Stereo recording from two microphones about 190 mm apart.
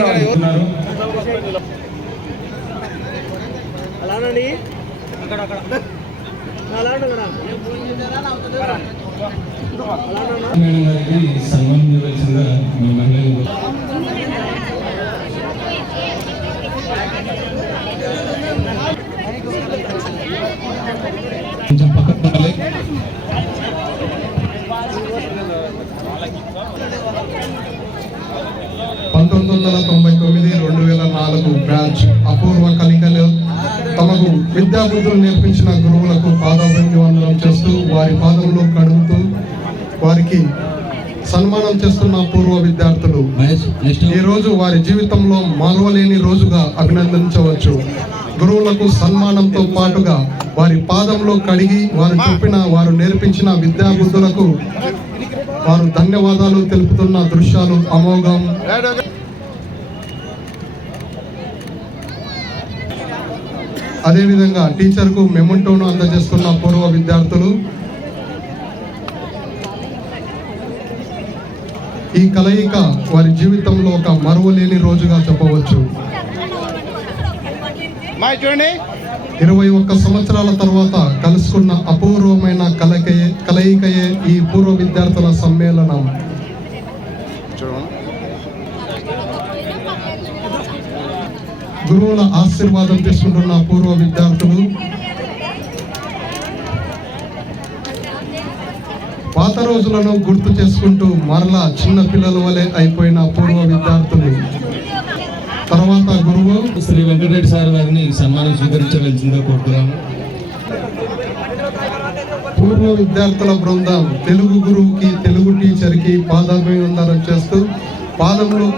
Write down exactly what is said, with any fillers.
అలానండి అక్కడ అక్కడ సన్మానం చేయవలసిందిగా మీ మహిళలు కొంచెం పక్కన పంతొమ్మిది వందల తొంభై తొమ్మిది రెండు వేల నాలుగు బ్రాంచ్ అపూర్వ కలికలు తమకు విద్యాబుద్ధులు నేర్పించిన గురువులకు పాదాభివందనం చేస్తూ వారి పాదములు కడుగుతూ వారికి సన్మానం చేస్తున్న పూర్వ విద్యార్థులు ఈ రోజు వారి జీవితంలో మరువలేని రోజుగా అభినందించవచ్చు. గురువులకు సన్మానంతో పాటుగా వారి పాదంలో కడిగి వారు చూపిన వారు నేర్పించిన విద్యాబుద్ధులకు వారు ధన్యవాదాలు తెలుపుతున్న దృశ్యాలు అమోఘం. అదేవిధంగా టీచర్కు మెమోంటోను అందజేస్తున్న పూర్వ విద్యార్థులు. ఈ కలయిక వారి జీవితంలో ఒక మరువలేని రోజుగా చెప్పవచ్చు. ఇరవై ఒక్క సంవత్సరాల తర్వాత కలుసుకున్న అపూర్వమైన కలయికయే కలయికయే ఈ పూర్వ విద్యార్థుల సమ్మేళనం. గురువుల ఆశీర్వాదం తీసుకుంటున్న పూర్వ విద్యార్థులు. పాత రోజులను గుర్తు చేసుకుంటూ మరలా చిన్న పిల్లల వలె అయిపోయిన పూర్వ విద్యార్థులు. తర్వాత గురువు శ్రీ వెంకటరెడ్డి సార్ గారిని సన్మానం స్వీకరించవలసిందిగా కోరుతున్నాము. పూర్వ విద్యార్థుల బృందం తెలుగు గురువుకి తెలుగు టీచర్కి పాదాభివందనం చేస్తూ పాదములు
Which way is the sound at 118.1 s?
Centre (ahead or behind).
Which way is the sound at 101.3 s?
Centre (ahead or behind).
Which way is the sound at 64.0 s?
Centre (ahead or behind).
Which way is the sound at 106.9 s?
30° left (ahead or behind).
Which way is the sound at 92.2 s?
Centre (ahead or behind).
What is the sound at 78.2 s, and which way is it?
Speech, 45° left (ahead or behind).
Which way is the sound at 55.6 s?
Centre (ahead or behind).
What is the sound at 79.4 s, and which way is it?
A man's voice, centre (ahead or behind).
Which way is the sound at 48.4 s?
Centre (ahead or behind).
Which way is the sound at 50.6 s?
Centre (ahead or behind).